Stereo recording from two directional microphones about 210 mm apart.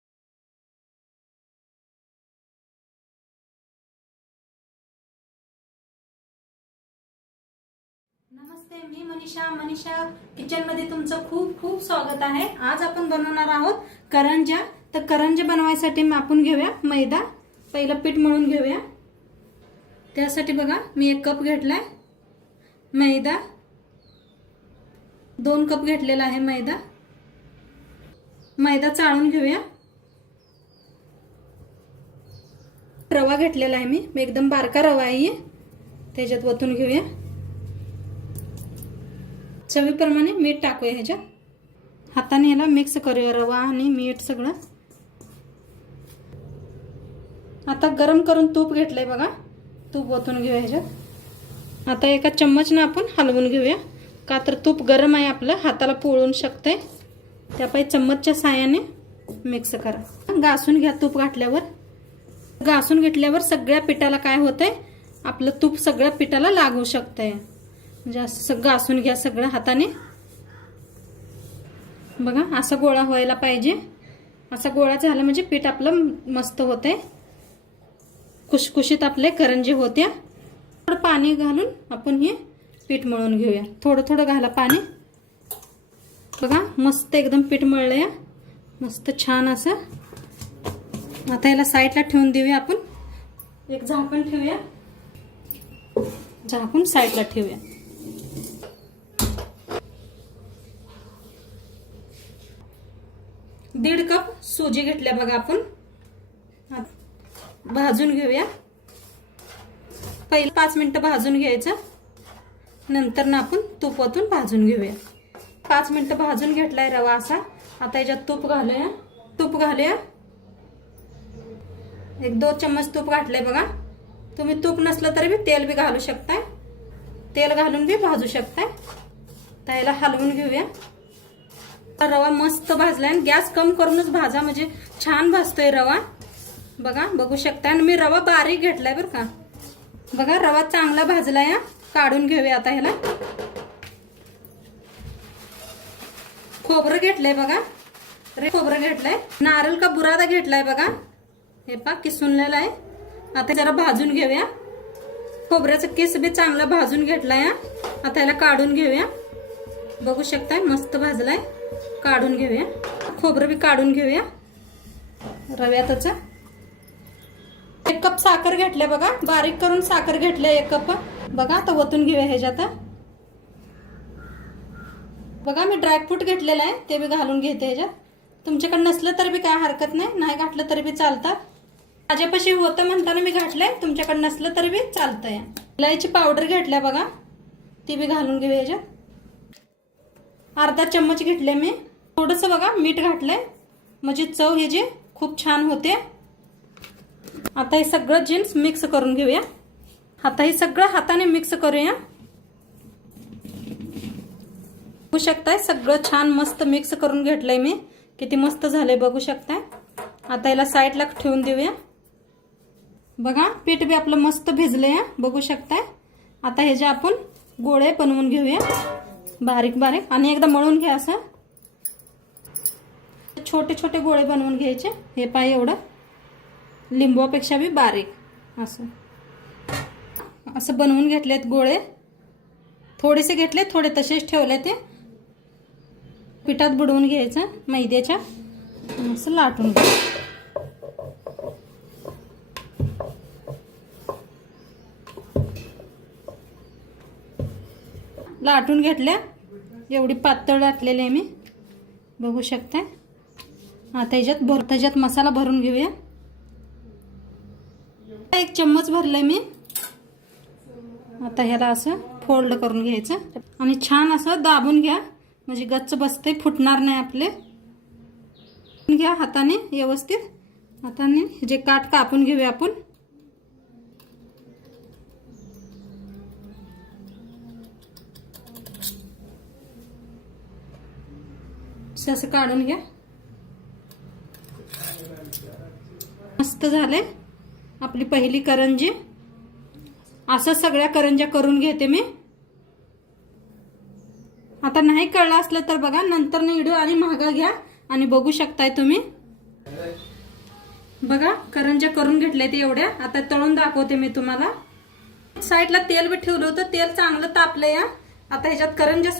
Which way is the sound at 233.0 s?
45° left (ahead or behind).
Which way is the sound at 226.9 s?
35° left (ahead or behind).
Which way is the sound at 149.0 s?
55° left (ahead or behind).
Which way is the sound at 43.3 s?
35° left (ahead or behind).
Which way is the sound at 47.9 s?
35° left (ahead or behind).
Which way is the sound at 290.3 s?
40° left (ahead or behind).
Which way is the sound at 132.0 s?
50° left (ahead or behind).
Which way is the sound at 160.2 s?
55° left (ahead or behind).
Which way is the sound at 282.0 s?
45° left (ahead or behind).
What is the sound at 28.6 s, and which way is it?
A woman's voice, 50° left (ahead or behind).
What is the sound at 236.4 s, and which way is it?
A woman's voice, 45° left (ahead or behind).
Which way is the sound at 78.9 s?
30° left (ahead or behind).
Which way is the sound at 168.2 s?
30° left (ahead or behind).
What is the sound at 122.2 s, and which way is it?
A woman's voice, 50° left (ahead or behind).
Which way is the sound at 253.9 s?
35° right (ahead or behind).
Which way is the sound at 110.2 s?
50° left (ahead or behind).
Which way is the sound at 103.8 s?
50° left (ahead or behind).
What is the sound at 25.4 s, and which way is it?
A woman's voice, 50° left (ahead or behind).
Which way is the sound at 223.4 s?
35° left (ahead or behind).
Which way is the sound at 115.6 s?
45° left (ahead or behind).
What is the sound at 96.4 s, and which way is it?
A woman's voice, 35° left (ahead or behind).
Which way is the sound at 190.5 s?
35° left (ahead or behind).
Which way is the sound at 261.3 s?
35° right (ahead or behind).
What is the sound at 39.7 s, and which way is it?
A woman's voice, 45° right (ahead or behind).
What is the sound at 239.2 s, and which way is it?
A woman's voice, 35° left (ahead or behind).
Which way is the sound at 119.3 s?
50° left (ahead or behind).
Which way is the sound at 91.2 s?
50° left (ahead or behind).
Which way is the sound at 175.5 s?
35° left (ahead or behind).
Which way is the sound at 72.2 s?
30° left (ahead or behind).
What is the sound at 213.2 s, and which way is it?
A woman's voice, 40° left (ahead or behind).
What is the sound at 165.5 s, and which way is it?
A woman's voice, 45° left (ahead or behind).